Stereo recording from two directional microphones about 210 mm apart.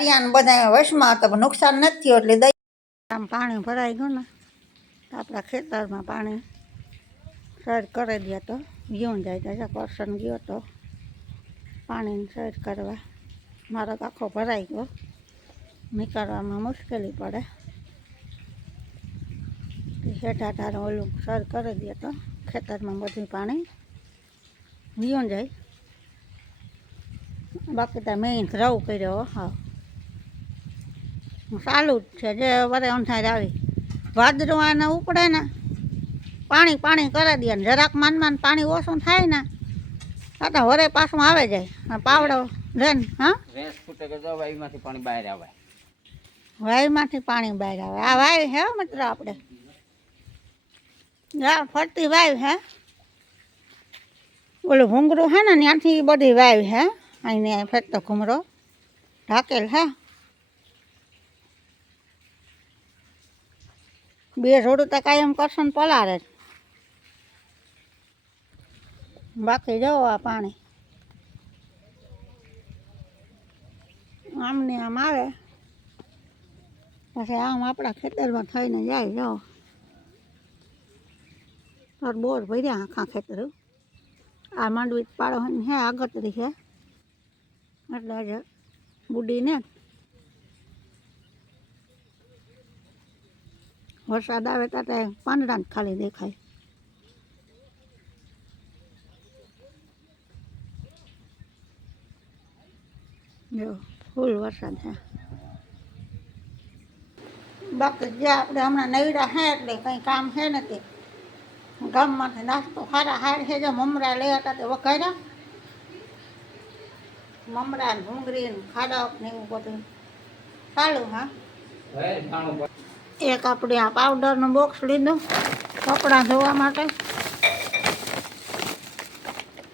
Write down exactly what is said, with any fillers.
દરિયાને બધા વશમાં હતો, પણ નુકસાન નથી થયું. એટલે દરિયા આમ પાણી ભરાઈ ગયું ને આપણા ખેતરમાં પાણી સાઈડ કરી દે તો ગયું જાય. ત્યાં કરશન ગયો તો પાણીને સાઈડ કરવા, મારો આખો ભરાઈ ગયો, નીકળવામાં મુશ્કેલી પડે. હેઠા તારે ઓલું સર કરી દે તો ખેતરમાં બધું પાણી ગયું જાય. બાકી તો મેં રવ કર્યો. હા ચાલુ જ છે. જે વરે અંધાર આવી ભાદરવાને ઉપડે ને પાણી પાણી કરી દે ને જરાક માન માન પાણી ઓછું થાય ને તો વરે પાછું આવે જાય પાવડો રેન. હા વાયમાંથી પાણી બહાર આવે, વાયમાંથી પાણી બહાર આવે. આ વાય હે મિત્રો આપણે ફરતી વાય હે. ઓલું ભૂંગરું હે ને ત્યાંથી બધી વાય હે. અહીં ફેરતો ઘૂમરો ઢાકેલ હે. બે જોડું તો કાયમ કરશે ને પલારે. બાકી જવો આ પાણી આમને આમ આવે પછી આમ આપણા ખેતરમાં થઈને જાય. જાઓ તાર બોર ભર્યા આખા ખેતરું. આ માંડવી પાડો હે આગતરી છે એટલે જ બુડીને વરસાદ આવે ત્યારે પાંદડા ખાલી દેખાય. જો ફૂલ વરસાદ છે. બાકી જે આપણે હમણાં નવડા હે એટલે કંઈ કામ છે નથી. ગામમાંથી નાસ્તો સારા હાર છે. જે મમરા લઈ હતા તે વઘાર્યા, મમરા ને ભૂંગળી ને ખાડક ને એવું બધું ચાલુ. હા એક આપણે આ પાવડરનું બોક્સ લીધું કપડાં ધોવા માટે.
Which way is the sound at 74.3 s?
15° right (ahead or behind).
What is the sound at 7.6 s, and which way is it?
Speech, centre (ahead or behind).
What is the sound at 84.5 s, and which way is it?
Speech, 10° left (ahead or behind).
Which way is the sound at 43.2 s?
5° left (ahead or behind).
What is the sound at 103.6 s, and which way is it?
Speech, centre (ahead or behind).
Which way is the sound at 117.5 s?
5° right (ahead or behind).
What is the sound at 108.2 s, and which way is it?
A woman's voice, centre (ahead or behind).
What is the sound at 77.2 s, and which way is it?
Speech, 15° left (ahead or behind).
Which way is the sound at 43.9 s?
10° left (ahead or behind).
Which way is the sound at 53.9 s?
30° right (ahead or behind).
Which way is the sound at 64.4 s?
5° left (ahead or behind).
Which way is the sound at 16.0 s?
Centre (ahead or behind).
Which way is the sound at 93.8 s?
15° left (ahead or behind).